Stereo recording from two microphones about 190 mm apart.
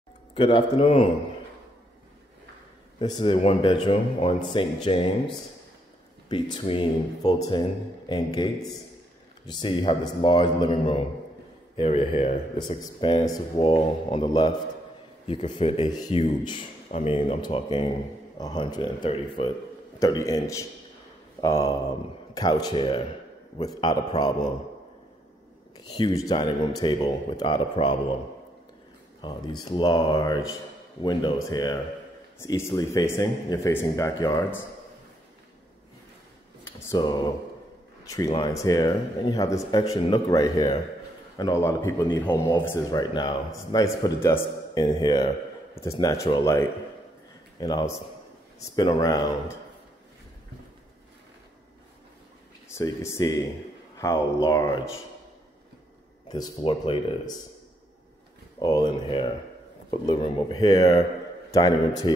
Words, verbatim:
Good afternoon. This is a one bedroom on Saint James between Fulton and Gates. You see you have this large living room area here. This expansive wall on the left. You could fit a huge, I mean, I'm talking one hundred thirty foot, thirty inch um, couch here without a problem. Huge dining room table without a problem. Uh, these large windows here. It's easterly facing. You're facing backyards. So tree lines here. And you have this extra nook right here. I know a lot of people need home offices right now. It's nice to put a desk in here with this natural light. And I'll spin around so you can see how large this floor plate is. All in here. Put living room over here, dining room table.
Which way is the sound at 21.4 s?
15° left (ahead or behind).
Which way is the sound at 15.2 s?
40° left (ahead or behind).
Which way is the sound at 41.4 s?
15° left (ahead or behind).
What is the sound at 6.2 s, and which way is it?
Speech, 25° left (ahead or behind).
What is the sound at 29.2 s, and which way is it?
A man's voice, 20° left (ahead or behind).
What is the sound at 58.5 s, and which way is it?
Speech, 20° left (ahead or behind).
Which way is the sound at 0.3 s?
25° left (ahead or behind).